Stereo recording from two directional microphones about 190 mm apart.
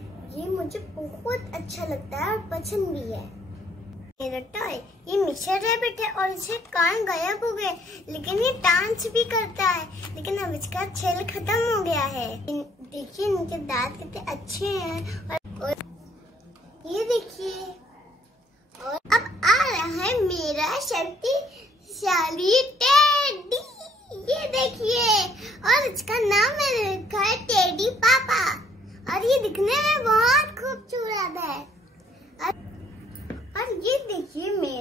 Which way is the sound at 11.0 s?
15° left (ahead or behind).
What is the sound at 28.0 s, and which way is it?
Babbling, centre (ahead or behind).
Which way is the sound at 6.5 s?
15° left (ahead or behind).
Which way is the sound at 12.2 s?
15° left (ahead or behind).